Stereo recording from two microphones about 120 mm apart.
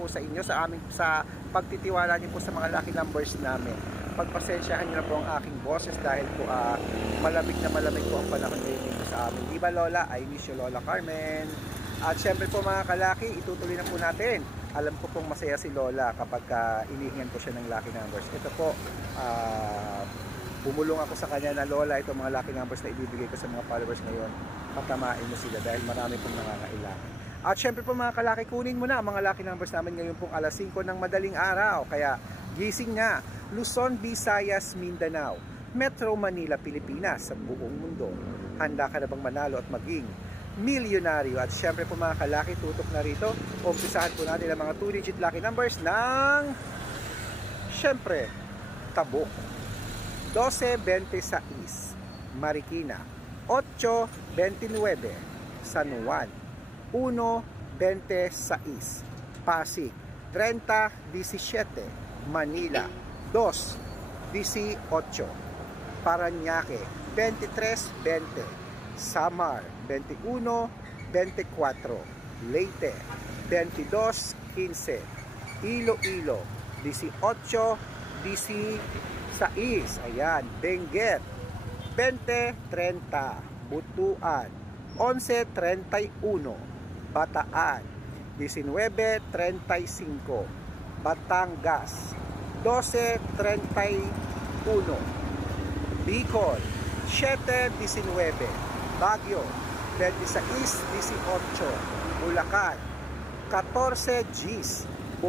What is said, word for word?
po sa inyo sa aming sa pagtitiwala niyo po sa mga lucky numbers namin. Pagpasensyahan niyo na po ang aking boses dahil po uh, malamig na malamig po ang panahon ngayon dito sa amin. Diba Lola? I wish you Lola Carmen. At syempre po mga kalaki, itutuloy na po natin. Alam ko pong masaya si Lola kapag uh, inihingan ko siya ng lucky numbers. Ito po, uh, bumulong ako sa kanya na Lola, itong mga lucky numbers na ibibigay ko sa mga followers ngayon, patamain mo sila dahil marami pong nangangailangan. At syempre po mga kalaki, kunin mo na ang mga lucky numbers namin ngayon pong alas singko ng madaling araw. Kaya gising na, Luzon, Visayas, Mindanao, Metro Manila, Pilipinas, sa buong mundo. Handa ka na bang manalo at maging milyonaryo? At syempre po mga kalaki, tutok na rito. Umpisahan po natin ang mga two digit lucky numbers ng syempre, Tabuk, twelve twenty-six, Marikina, eight twenty-nine, San Juan, one twenty-six, Pasig, thirty seventeen, Manila, two eighteen, Parañaque, twenty-three twenty, Samar, twenty-one twenty-four, Leyte, twenty-two quince, Iloilo, eighteen sixteen, ayan, Benguet, twenty thirty, Butuan, eleven thirty-one, Bataan, nineteen thirty-five, Batangas, twelve thirty-one, Bicol, seven nineteen, Baguio, twenty-six eighteen, Bulacan, fourteen Gs,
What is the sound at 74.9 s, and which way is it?
Speech, 5° left (ahead or behind).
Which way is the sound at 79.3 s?
15° left (ahead or behind).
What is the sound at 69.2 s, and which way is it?
Speech, 20° left (ahead or behind).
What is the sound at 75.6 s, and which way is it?
Speech, 20° left (ahead or behind).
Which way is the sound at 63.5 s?
65° left (ahead or behind).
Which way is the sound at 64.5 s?
15° left (ahead or behind).